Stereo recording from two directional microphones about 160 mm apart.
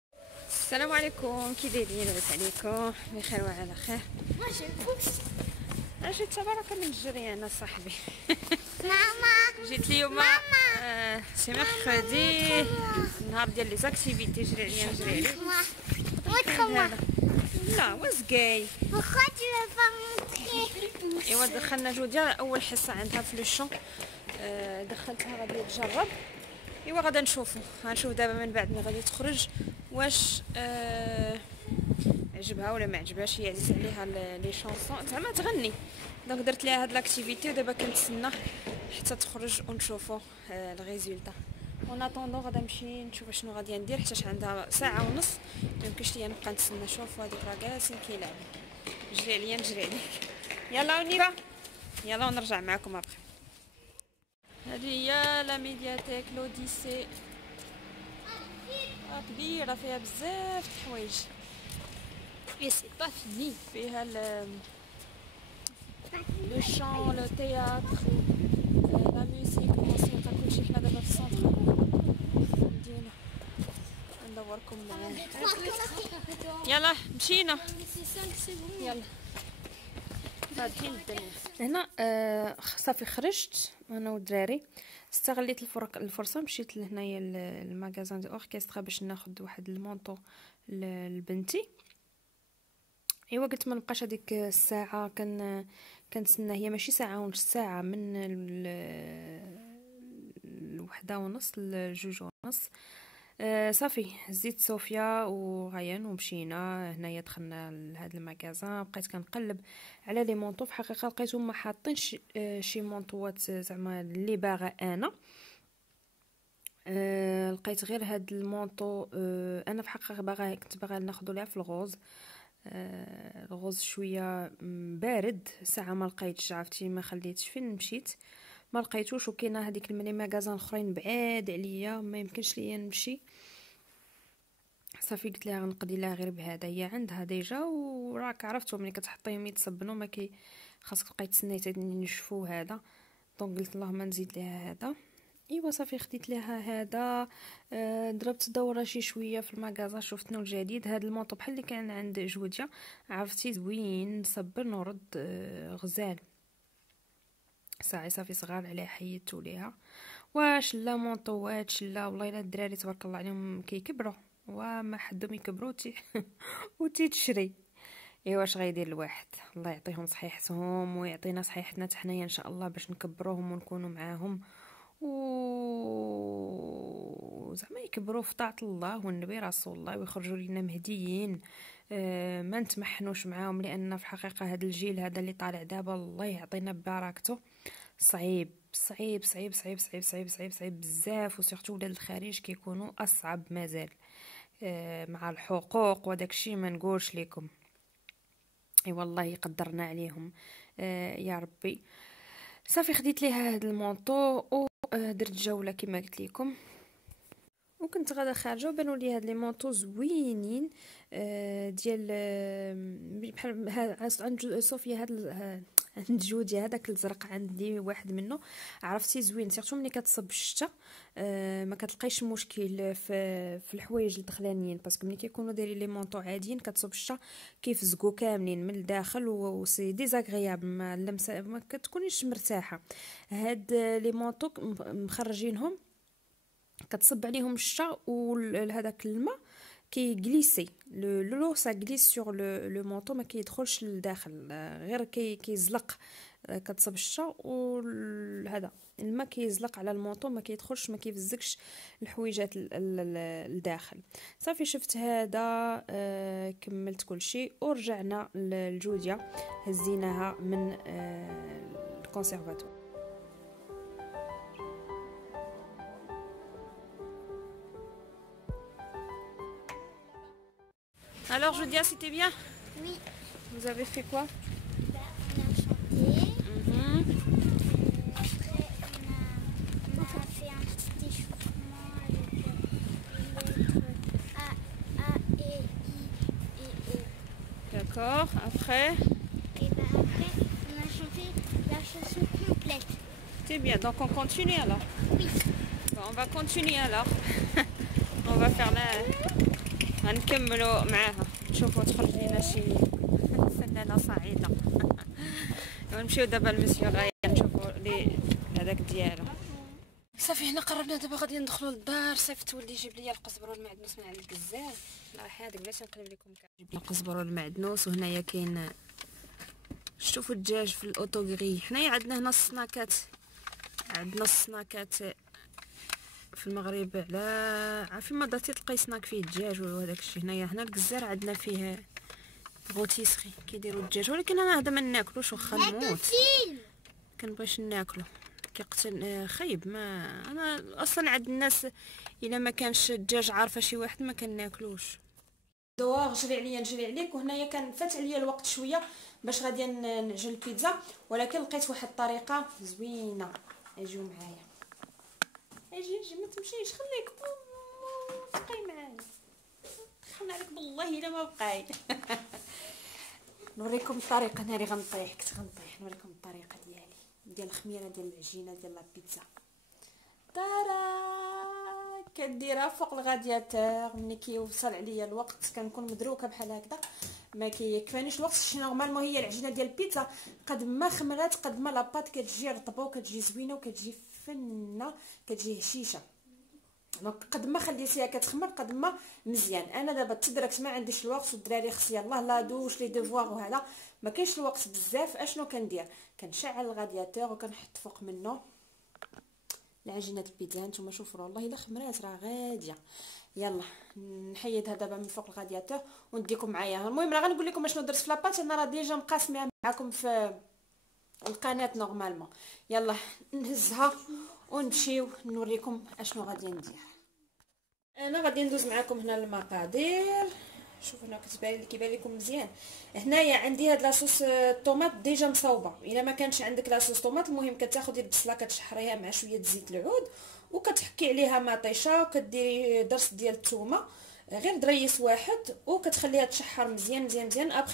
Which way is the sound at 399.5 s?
25° left (ahead or behind).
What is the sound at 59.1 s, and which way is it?
Speech, 20° left (ahead or behind).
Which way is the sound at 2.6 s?
5° left (ahead or behind).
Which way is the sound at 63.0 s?
15° left (ahead or behind).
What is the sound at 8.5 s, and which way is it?
Speech, centre (ahead or behind).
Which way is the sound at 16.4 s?
Centre (ahead or behind).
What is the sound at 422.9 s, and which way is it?
A woman's voice, 70° right (ahead or behind).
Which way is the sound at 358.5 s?
Centre (ahead or behind).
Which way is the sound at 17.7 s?
20° left (ahead or behind).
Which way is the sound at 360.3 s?
5° left (ahead or behind).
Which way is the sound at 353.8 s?
Centre (ahead or behind).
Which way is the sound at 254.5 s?
Centre (ahead or behind).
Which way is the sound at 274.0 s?
15° right (ahead or behind).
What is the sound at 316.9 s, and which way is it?
Speech, 10° left (ahead or behind).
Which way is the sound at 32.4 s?
Centre (ahead or behind).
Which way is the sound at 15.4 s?
30° right (ahead or behind).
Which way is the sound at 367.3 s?
10° left (ahead or behind).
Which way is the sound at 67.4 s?
15° left (ahead or behind).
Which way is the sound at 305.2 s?
5° right (ahead or behind).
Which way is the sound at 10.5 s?
25° right (ahead or behind).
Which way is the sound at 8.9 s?
25° right (ahead or behind).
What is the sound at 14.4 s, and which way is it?
Speech, 15° right (ahead or behind).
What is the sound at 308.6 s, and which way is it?
Speech, 5° left (ahead or behind).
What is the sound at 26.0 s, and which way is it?
Speech, 5° right (ahead or behind).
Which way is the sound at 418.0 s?
55° right (ahead or behind).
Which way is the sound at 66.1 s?
65° left (ahead or behind).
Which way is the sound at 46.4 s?
15° left (ahead or behind).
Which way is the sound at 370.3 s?
30° left (ahead or behind).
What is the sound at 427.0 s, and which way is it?
Speech, 60° right (ahead or behind).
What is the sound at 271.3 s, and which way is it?
Speech, 5° left (ahead or behind).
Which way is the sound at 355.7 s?
10° left (ahead or behind).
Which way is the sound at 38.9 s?
Centre (ahead or behind).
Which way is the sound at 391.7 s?
15° left (ahead or behind).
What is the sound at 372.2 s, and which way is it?
A woman's voice, 25° left (ahead or behind).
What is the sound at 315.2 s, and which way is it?
Speech, 5° right (ahead or behind).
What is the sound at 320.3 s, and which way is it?
Speech, 15° left (ahead or behind).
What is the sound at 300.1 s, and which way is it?
Speech, 5° left (ahead or behind).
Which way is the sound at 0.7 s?
5° left (ahead or behind).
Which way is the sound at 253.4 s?
Centre (ahead or behind).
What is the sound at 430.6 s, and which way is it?
A woman's voice, 65° right (ahead or behind).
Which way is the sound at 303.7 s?
15° left (ahead or behind).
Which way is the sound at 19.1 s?
10° right (ahead or behind).